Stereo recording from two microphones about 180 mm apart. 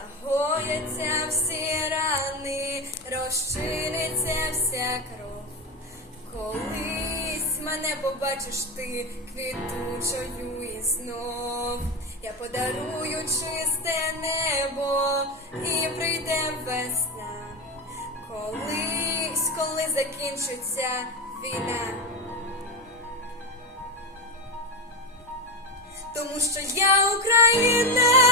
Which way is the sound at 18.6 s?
15° right (ahead or behind).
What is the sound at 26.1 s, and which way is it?
Music, 15° right (ahead or behind).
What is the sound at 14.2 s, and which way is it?
Music, 15° right (ahead or behind).